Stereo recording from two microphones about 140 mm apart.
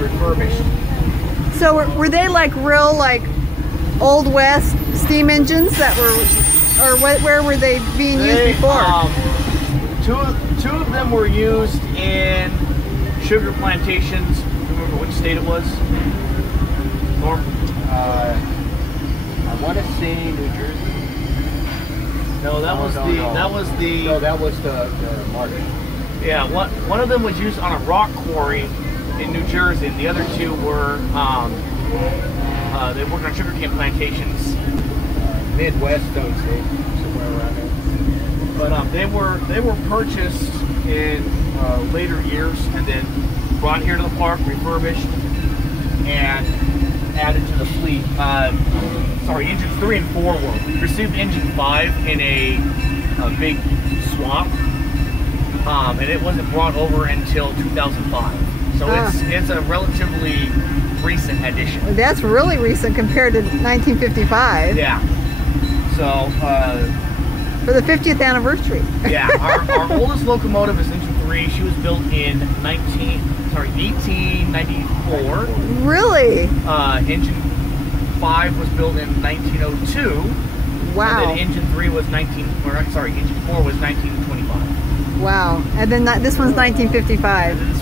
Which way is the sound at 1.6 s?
20° right (ahead or behind).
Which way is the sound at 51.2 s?
10° left (ahead or behind).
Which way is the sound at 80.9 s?
25° right (ahead or behind).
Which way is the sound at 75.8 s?
25° right (ahead or behind).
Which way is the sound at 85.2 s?
25° right (ahead or behind).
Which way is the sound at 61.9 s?
25° right (ahead or behind).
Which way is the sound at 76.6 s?
15° left (ahead or behind).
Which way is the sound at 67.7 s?
25° right (ahead or behind).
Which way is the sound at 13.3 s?
Centre (ahead or behind).